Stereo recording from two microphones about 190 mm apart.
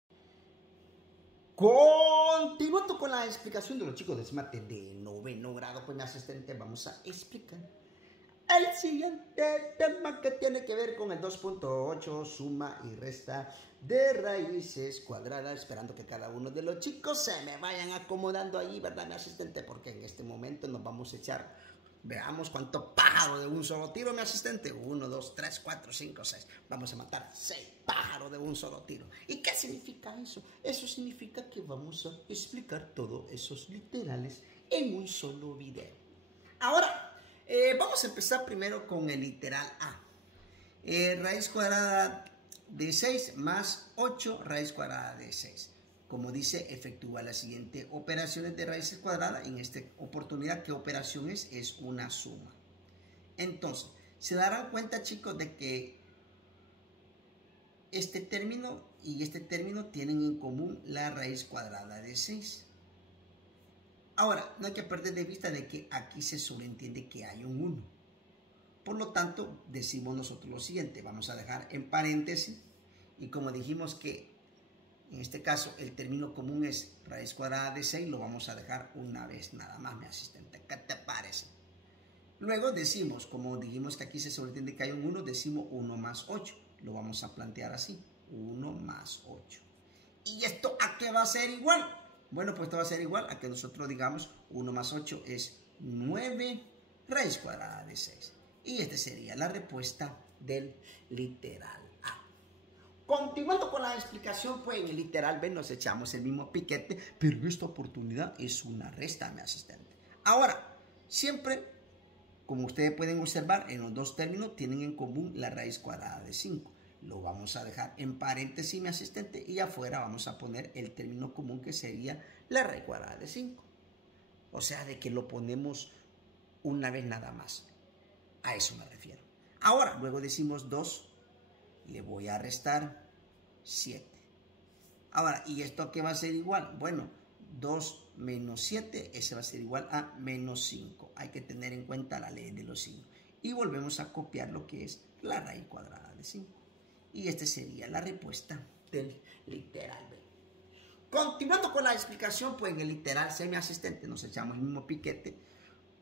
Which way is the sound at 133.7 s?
60° right (ahead or behind).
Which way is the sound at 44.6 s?
60° right (ahead or behind).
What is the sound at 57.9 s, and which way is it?
Speech, 60° right (ahead or behind).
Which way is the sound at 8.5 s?
20° right (ahead or behind).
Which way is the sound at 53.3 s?
60° right (ahead or behind).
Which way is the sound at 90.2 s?
65° right (ahead or behind).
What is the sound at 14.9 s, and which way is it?
Speech, 25° right (ahead or behind).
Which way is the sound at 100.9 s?
50° right (ahead or behind).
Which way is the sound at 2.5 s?
25° right (ahead or behind).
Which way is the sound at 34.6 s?
35° right (ahead or behind).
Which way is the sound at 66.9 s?
60° right (ahead or behind).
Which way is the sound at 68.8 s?
60° right (ahead or behind).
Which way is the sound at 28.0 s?
45° right (ahead or behind).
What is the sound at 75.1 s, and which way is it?
Speech, 65° right (ahead or behind).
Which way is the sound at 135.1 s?
60° right (ahead or behind).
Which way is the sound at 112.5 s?
55° right (ahead or behind).